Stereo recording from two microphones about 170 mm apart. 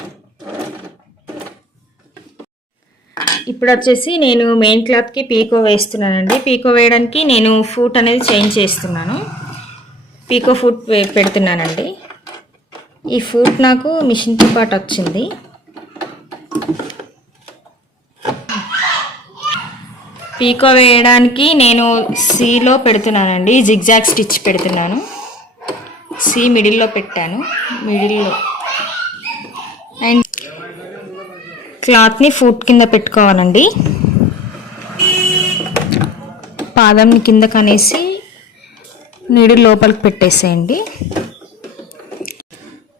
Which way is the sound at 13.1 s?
25° left (ahead or behind).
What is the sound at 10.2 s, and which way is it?
Speech, 35° left (ahead or behind).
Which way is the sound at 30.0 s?
50° left (ahead or behind).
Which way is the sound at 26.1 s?
50° left (ahead or behind).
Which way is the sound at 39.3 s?
65° left (ahead or behind).